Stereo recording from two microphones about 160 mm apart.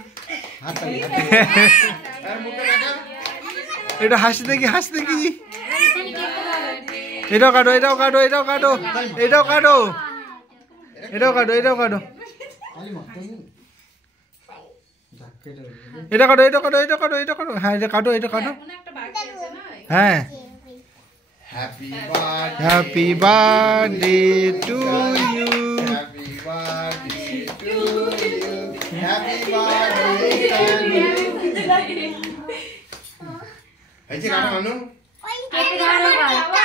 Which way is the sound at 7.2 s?
10° left (ahead or behind).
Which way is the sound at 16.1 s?
10° left (ahead or behind).